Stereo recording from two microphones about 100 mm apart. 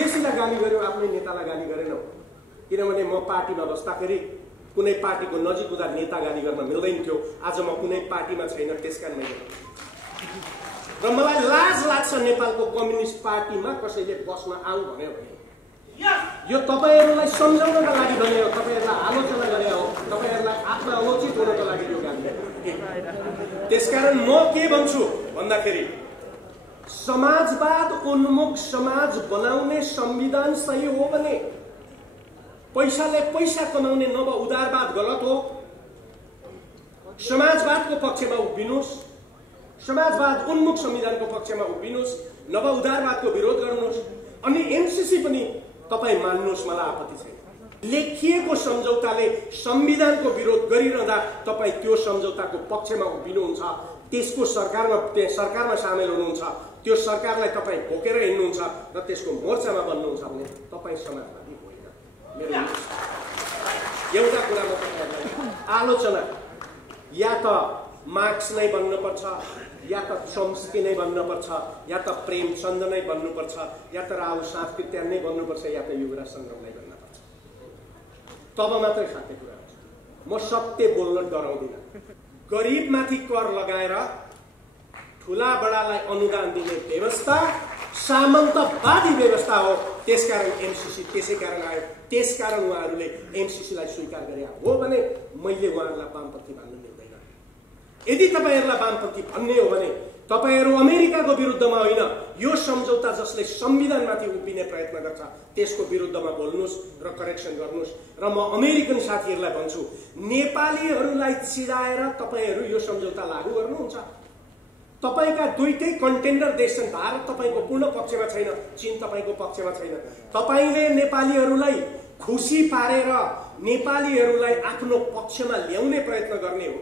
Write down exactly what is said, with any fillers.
केसीलाई गाली गर्यो, आफ्नै नेतालाई गाली गरेनौ। किनभने म पार्टी नबस्दाखेरि कुनै पार्टीको नजिक हुँदा नेता गाली गर्न मिल्दैन थियो। आज म कुनै पार्टीमा छैन, त्यसकारण मैले र मलाई लाज लाग्छ नेपालको कम्युनिस्ट पार्टीमा कसैले बस्न आऊ भन्यो भने। यो तपाईहरुलाई सम्झाउनका लागि भने हो, तपाईहरुलाई आलोचना गरे हो, तपाईहरुलाई आत्म आलोचित हुनको लागि यो गाली। त्यसकारण म के भन्छु भन्दाखेरि समाजवाद उन्मुख समाज बनाउने संविधान सही हो भने पैसाले पैसा कमाउने नव उदारवाद गलत हो। समाजवादको पक्षमा उभिनुस्, समाजवाद उन्मुख संविधानको पक्षमा उभिनुस्, नव उदारवादको विरोध गर्नुस्, अनि एमसीसी पनि तपाई मान्नुस्, मलाई आपत्ति छैन। लेखिएको सम्झौताले संविधानको विरोध गरिरहँदा तपाई त्यो सम्झौताको पक्षमा उभिनुहुन्छ, त्यसको सरकारमा सरकारमा सामेल हुनुहुन्छ, त्यो सरकारलाई तपाई भोकेर हिँड्नुहुन्छ र त्यसको मोर्चामा बन्नुहुन्छ भने तपाई समाजवादी होइन। मेरो एउटा कुरा म तपाईहरुलाई आलोचना या त मार्क्स नै बन्नुपर्छ, या त चोम्स्की नै बन्नुपर्छ, या त प्रेमचन्द नै बन्नुपर्छ, या त राहुल साँस्कृत्य नै बन्नुपर्छ, या त युवराज सङ्ग्राम नै बन्नुपर्छ। तब मात्रै खाते कुरा हुन्छ। म सत्य बोल्न डराउँदिन। गरिबमाथि कर लगाएर ठुला बडालाई अनुदान दिने व्यवस्था सामन्तवादी व्यवस्था हो। त्यसकारण एमसीसी त्यसै कारण आयो, त्यसकारण उहाँहरूले एमसीसीलाई स्वीकार गरे हो भने मैले उहाँहरूलाई वामपन्थी भन्न मिल्दैन। यदि तपाईहरुलाई वामपन्थी भन्ने हो भने तपाईहरु अमेरिकाको विरुद्धमा होइन, यो सम्झौता जसले संविधानमाथि उभिने प्रयत्न गर्छ त्यसको विरुद्धमा बोल्नुस् र करेक्सन गर्नुस्। र म अमेरिकन साथीहरुलाई भन्छु, नेपालीहरुलाई चिडाएर तपाईहरु यो सम्झौता लागू गर्नुहुन्छ। तपाईका दुईटै कन्टेन्डर देश छन्। भारत तपाईको पूर्ण पक्षमा छैन, चीन तपाईको पक्षमा छैन। तपाईले नेपालीहरुलाई खुसी पारेर नेपालीहरुलाई आफ्नो पक्षमा ल्याउने प्रयत्न गर्ने हो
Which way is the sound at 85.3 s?
20° right (ahead or behind).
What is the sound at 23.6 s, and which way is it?
A woman's voice, 20° right (ahead or behind).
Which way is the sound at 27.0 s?
25° right (ahead or behind).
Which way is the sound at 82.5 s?
20° right (ahead or behind).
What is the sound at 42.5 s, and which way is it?
A man's voice, 20° right (ahead or behind).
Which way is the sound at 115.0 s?
20° right (ahead or behind).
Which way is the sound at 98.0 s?
20° right (ahead or behind).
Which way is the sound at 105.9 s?
25° right (ahead or behind).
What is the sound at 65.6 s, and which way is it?
A man's voice, 20° right (ahead or behind).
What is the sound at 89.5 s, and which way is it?
A man's voice, 20° right (ahead or behind).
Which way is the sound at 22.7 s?
20° right (ahead or behind).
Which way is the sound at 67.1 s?
25° right (ahead or behind).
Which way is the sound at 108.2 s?
20° right (ahead or behind).